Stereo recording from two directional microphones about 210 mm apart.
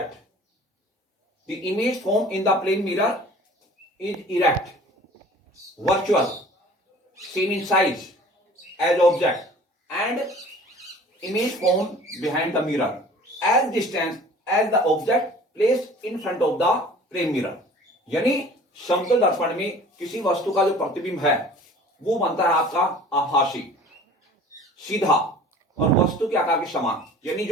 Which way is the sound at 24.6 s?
Centre (ahead or behind).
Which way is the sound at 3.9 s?
Centre (ahead or behind).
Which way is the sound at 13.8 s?
Centre (ahead or behind).